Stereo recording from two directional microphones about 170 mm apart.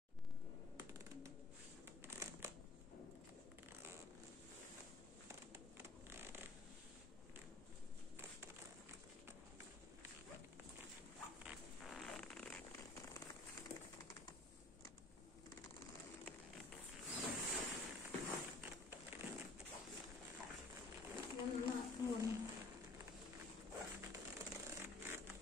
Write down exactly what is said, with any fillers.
Yan na,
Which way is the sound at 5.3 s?
15° right (ahead or behind).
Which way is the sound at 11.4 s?
Centre (ahead or behind).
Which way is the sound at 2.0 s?
20° right (ahead or behind).